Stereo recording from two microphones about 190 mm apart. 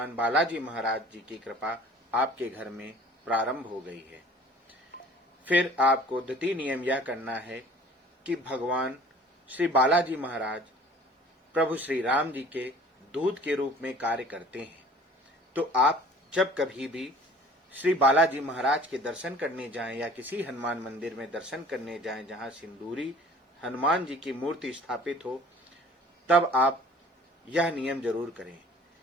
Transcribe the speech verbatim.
बालाजी महाराज जी की कृपा आपके घर में प्रारंभ हो गई है। फिर आपको द्वितीय नियम यह करना है कि भगवान श्री बालाजी महाराज प्रभु श्री राम जी के दूत के रूप में कार्य करते हैं। तो आप जब कभी भी श्री बालाजी महाराज के दर्शन करने जाएं या किसी हनुमान मंदिर में दर्शन करने जाएं जहां सिंदूरी हनुमान जी की मूर्ति स्थापित हो, तब आप यह नियम जरूर करें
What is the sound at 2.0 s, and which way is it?
Speech, 10° right (ahead or behind).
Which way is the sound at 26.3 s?
10° right (ahead or behind).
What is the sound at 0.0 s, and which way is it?
Speech, 10° right (ahead or behind).